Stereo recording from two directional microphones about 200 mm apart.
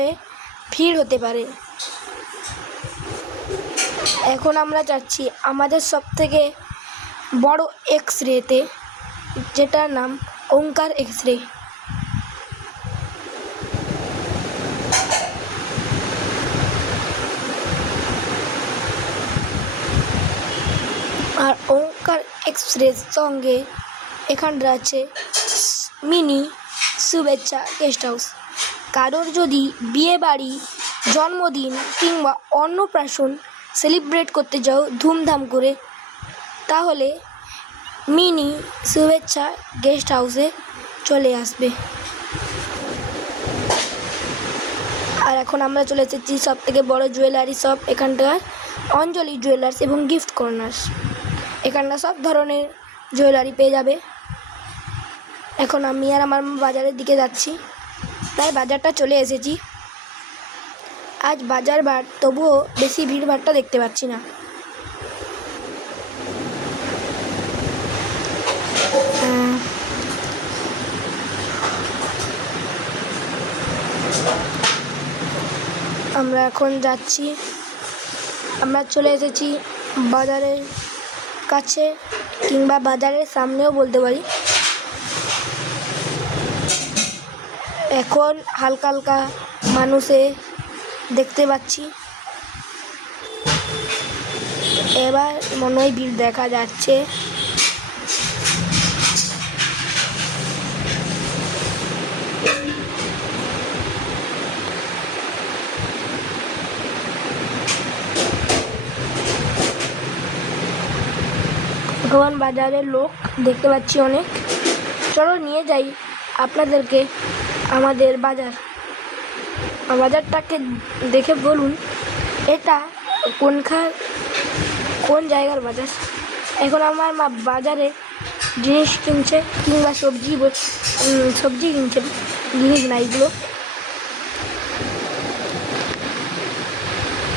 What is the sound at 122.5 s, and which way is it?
Music, 10° right (ahead or behind).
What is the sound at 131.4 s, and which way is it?
Music, 10° right (ahead or behind).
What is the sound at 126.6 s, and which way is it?
Music, 10° right (ahead or behind).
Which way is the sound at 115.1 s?
10° right (ahead or behind).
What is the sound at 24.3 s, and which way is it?
A woman's voice, 20° right (ahead or behind).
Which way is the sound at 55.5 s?
20° right (ahead or behind).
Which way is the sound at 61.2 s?
20° right (ahead or behind).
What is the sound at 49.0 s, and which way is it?
A woman's voice, 20° right (ahead or behind).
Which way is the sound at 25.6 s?
15° right (ahead or behind).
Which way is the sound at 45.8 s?
15° right (ahead or behind).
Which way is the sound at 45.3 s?
20° right (ahead or behind).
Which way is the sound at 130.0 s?
20° right (ahead or behind).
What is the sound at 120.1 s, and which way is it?
Music, 10° right (ahead or behind).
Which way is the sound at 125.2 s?
10° right (ahead or behind).